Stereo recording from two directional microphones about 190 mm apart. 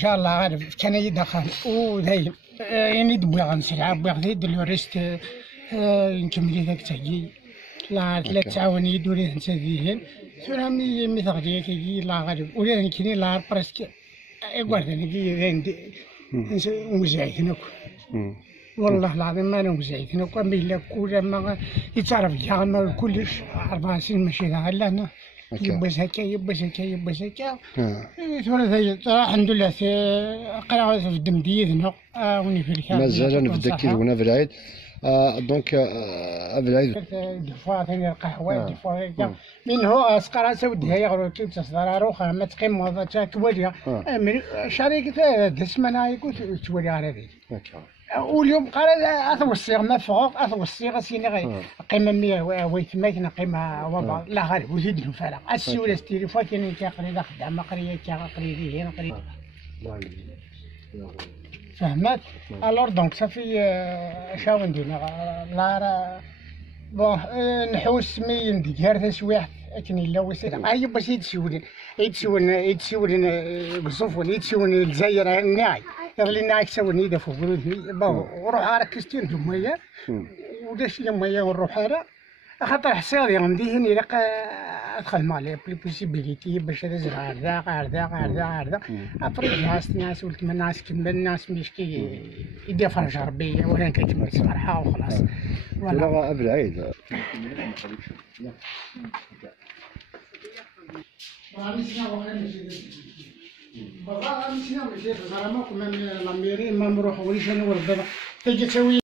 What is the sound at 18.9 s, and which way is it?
Speech, 15° left (ahead or behind).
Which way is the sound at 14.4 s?
10° left (ahead or behind).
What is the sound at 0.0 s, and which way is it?
Speech, 15° left (ahead or behind).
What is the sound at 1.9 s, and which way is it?
Speech, 15° left (ahead or behind).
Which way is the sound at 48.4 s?
30° left (ahead or behind).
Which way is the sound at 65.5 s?
35° left (ahead or behind).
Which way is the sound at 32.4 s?
45° left (ahead or behind).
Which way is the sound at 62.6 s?
60° left (ahead or behind).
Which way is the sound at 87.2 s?
35° left (ahead or behind).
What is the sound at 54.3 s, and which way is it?
Speech, 35° left (ahead or behind).